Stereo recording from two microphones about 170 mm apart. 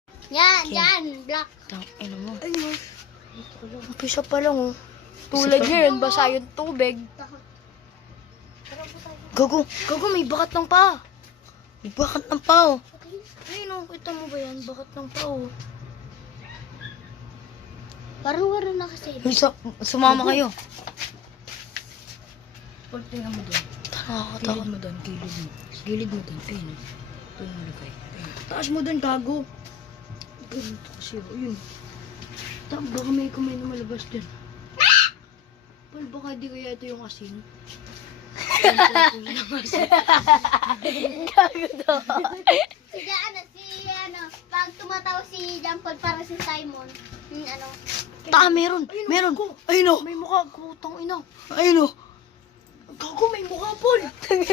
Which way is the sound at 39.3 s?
35° left (ahead or behind).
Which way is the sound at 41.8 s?
15° right (ahead or behind).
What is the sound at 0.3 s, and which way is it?
A child's voice, 30° left (ahead or behind).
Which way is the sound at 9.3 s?
15° left (ahead or behind).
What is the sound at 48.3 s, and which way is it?
Speech, 30° left (ahead or behind).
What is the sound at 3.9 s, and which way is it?
A woman's voice, 10° left (ahead or behind).